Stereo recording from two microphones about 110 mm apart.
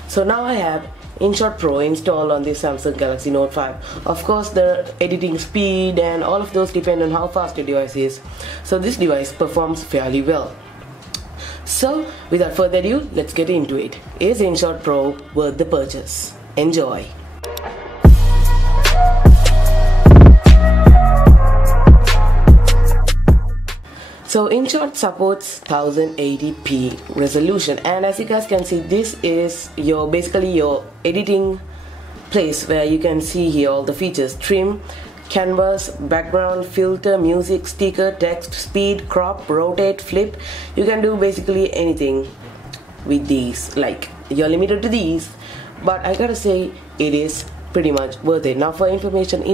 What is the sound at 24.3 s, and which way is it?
Speech, 50° right (ahead or behind).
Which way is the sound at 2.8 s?
75° right (ahead or behind).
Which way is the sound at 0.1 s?
60° right (ahead or behind).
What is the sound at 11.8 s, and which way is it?
Speech, 65° right (ahead or behind).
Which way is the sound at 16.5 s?
65° right (ahead or behind).